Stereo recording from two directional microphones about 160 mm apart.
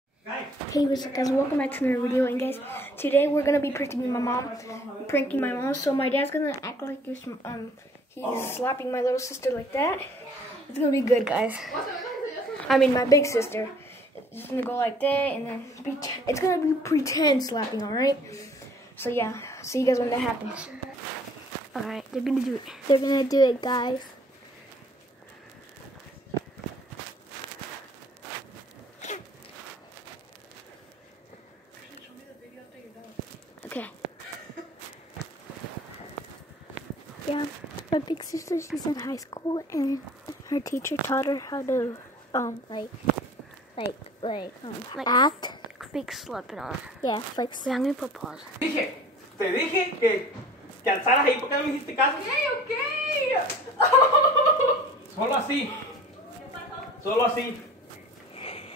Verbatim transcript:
Hey, what's up guys, welcome back to another video. And guys, today we're gonna be pranking my mom, pranking my mom. So my dad's gonna act like he's, um he's slapping my little sister like that. It's gonna be good, guys. I mean my big sister. It's gonna go like that, and then be it's gonna be pretend slapping, all right? So yeah, see you guys when that happens. All right, they're gonna do it. They're gonna do it, guys. Okay. Yeah, my big sister, she's in high school, and her teacher taught her how to, um, like, like, like, um, like act. Big slapping on. Yeah, like, so I'm gonna put pause. Dije, te dije que te alzaras ahí, ¿por qué no me hiciste caso? Ok, ok. Solo así. ¿Qué pasó? Solo así.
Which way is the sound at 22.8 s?
25° left (ahead or behind).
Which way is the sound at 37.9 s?
25° left (ahead or behind).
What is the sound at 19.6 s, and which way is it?
A woman's voice, 20° left (ahead or behind).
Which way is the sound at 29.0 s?
50° left (ahead or behind).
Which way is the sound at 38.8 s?
20° left (ahead or behind).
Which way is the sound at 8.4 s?
15° left (ahead or behind).